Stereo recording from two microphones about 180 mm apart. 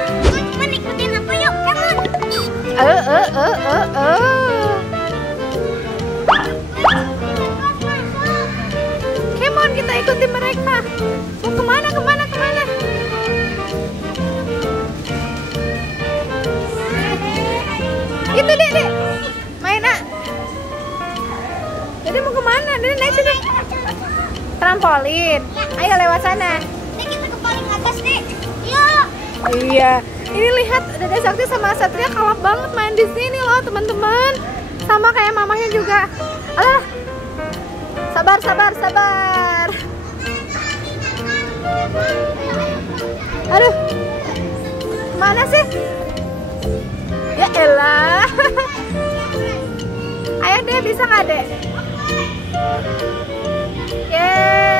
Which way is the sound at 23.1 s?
40° left (ahead or behind).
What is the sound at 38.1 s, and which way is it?
Music, 20° left (ahead or behind).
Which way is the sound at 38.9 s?
15° left (ahead or behind).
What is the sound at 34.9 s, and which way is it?
A child's voice, 15° right (ahead or behind).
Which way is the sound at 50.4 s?
10° left (ahead or behind).